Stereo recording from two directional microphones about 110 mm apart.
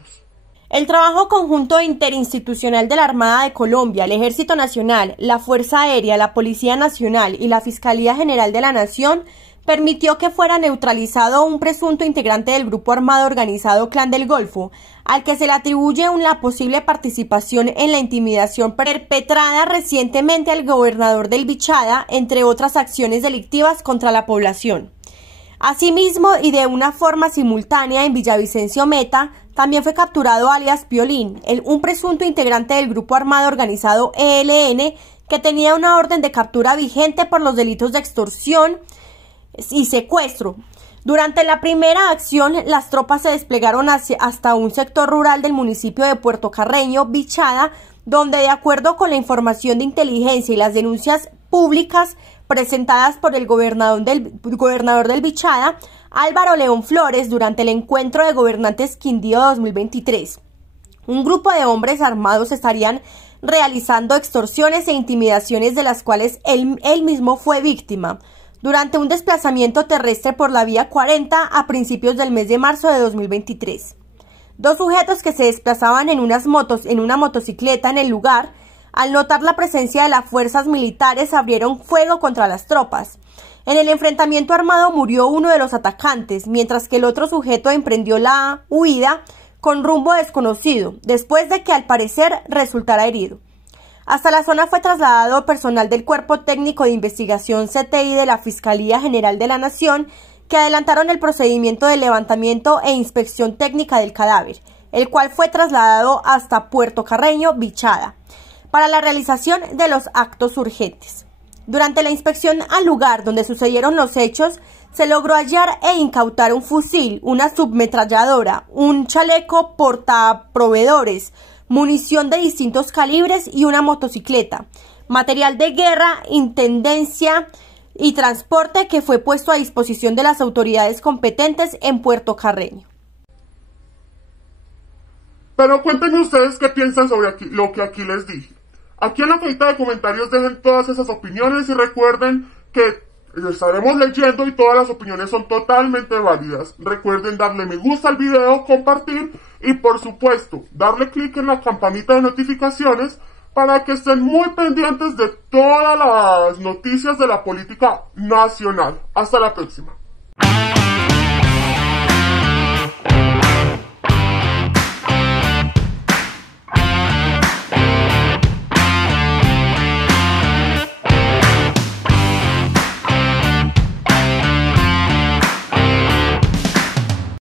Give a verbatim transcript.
El trabajo conjunto interinstitucional de la Armada de Colombia, el Ejército Nacional, la Fuerza Aérea, la Policía Nacional y la Fiscalía General de la Nación permitió que fuera neutralizado un presunto integrante del grupo armado organizado Clan del Golfo, al que se le atribuye una posible participación en la intimidación perpetrada recientemente al gobernador del Bichada, entre otras acciones delictivas contra la población. Asimismo, y de una forma simultánea en Villavicencio Meta, también fue capturado alias Piolín, el, un presunto integrante del grupo armado organizado E L N, que tenía una orden de captura vigente por los delitos de extorsión y secuestro. Durante la primera acción, las tropas se desplegaron hacia, hasta un sector rural del municipio de Puerto Carreño, Bichada, donde, de acuerdo con la información de inteligencia y las denuncias públicas presentadas por el gobernador del, gobernador del Bichada, Álvaro León Flores, durante el encuentro de gobernantes Quindío dos mil veintitrés. Un grupo de hombres armados estarían realizando extorsiones e intimidaciones de las cuales él, él mismo fue víctima, durante un desplazamiento terrestre por la vía cuarenta a principios del mes de marzo de dos mil veintitrés. Dos sujetos que se desplazaban en unas motos, en una motocicleta en el lugar, al notar la presencia de las fuerzas militares, abrieron fuego contra las tropas. En el enfrentamiento armado murió uno de los atacantes, mientras que el otro sujeto emprendió la huida con rumbo desconocido, después de que al parecer resultara herido. Hasta la zona fue trasladado personal del Cuerpo Técnico de Investigación C T I de la Fiscalía General de la Nación, que adelantaron el procedimiento de levantamiento e inspección técnica del cadáver, el cual fue trasladado hasta Puerto Carreño, Bichada, para la realización de los actos urgentes. Durante la inspección al lugar donde sucedieron los hechos, se logró hallar e incautar un fusil, una submetralladora, un chaleco portaproveedores, munición de distintos calibres y una motocicleta, material de guerra, intendencia y transporte que fue puesto a disposición de las autoridades competentes en Puerto Carreño. Pero cuéntenme ustedes qué piensan sobre aquí, lo que aquí les dije. Aquí en la cajita de comentarios dejen todas esas opiniones y recuerden que estaremos leyendo y todas las opiniones son totalmente válidas. Recuerden darle me gusta al video, compartir y por supuesto darle clic en la campanita de notificaciones para que estén muy pendientes de todas las noticias de la política nacional. Hasta la próxima.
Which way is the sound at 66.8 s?
30° right (ahead or behind).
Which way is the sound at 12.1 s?
40° right (ahead or behind).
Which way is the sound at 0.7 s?
40° right (ahead or behind).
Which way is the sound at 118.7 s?
20° right (ahead or behind).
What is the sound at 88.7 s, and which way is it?
Speech, 25° right (ahead or behind).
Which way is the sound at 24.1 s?
65° right (ahead or behind).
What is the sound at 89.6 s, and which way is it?
Speech, 15° right (ahead or behind).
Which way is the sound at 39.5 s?
35° right (ahead or behind).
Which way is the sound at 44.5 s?
30° right (ahead or behind).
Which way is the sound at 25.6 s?
40° right (ahead or behind).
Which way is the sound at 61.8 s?
35° right (ahead or behind).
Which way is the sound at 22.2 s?
35° right (ahead or behind).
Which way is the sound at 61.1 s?
15° right (ahead or behind).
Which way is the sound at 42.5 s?
35° right (ahead or behind).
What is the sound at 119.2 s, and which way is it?
A woman's voice, 35° right (ahead or behind).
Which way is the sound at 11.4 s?
25° right (ahead or behind).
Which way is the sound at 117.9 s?
35° right (ahead or behind).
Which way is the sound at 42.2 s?
25° right (ahead or behind).